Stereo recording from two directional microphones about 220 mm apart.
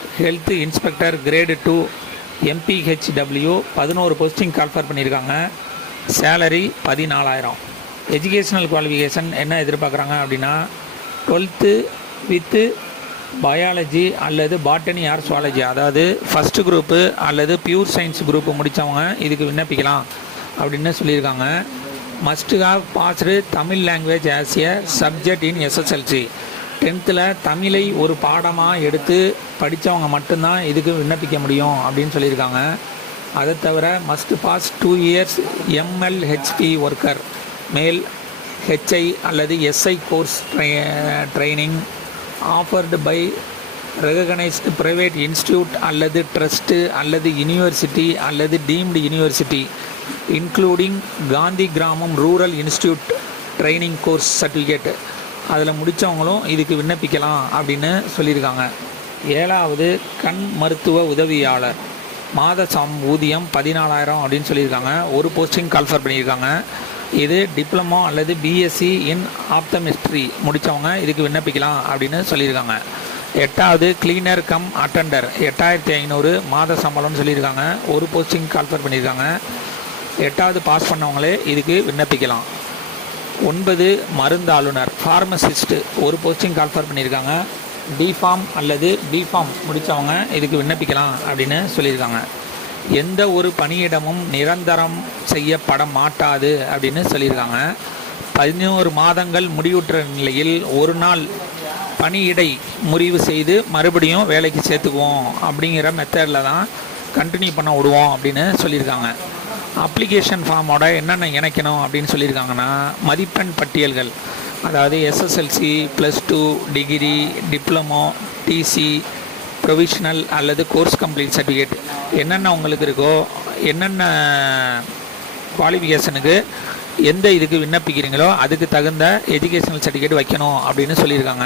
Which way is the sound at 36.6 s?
50° left (ahead or behind).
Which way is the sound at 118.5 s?
55° left (ahead or behind).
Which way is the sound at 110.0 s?
55° left (ahead or behind).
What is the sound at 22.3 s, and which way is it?
Speech, 50° left (ahead or behind).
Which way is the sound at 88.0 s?
20° left (ahead or behind).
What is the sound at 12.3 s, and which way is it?
Speech, 40° left (ahead or behind).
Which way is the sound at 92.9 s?
55° left (ahead or behind).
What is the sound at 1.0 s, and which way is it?
Speech, 50° left (ahead or behind).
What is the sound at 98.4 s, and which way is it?
Speech, 55° left (ahead or behind).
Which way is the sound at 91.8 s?
50° left (ahead or behind).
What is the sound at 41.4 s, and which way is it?
Speech, 45° left (ahead or behind).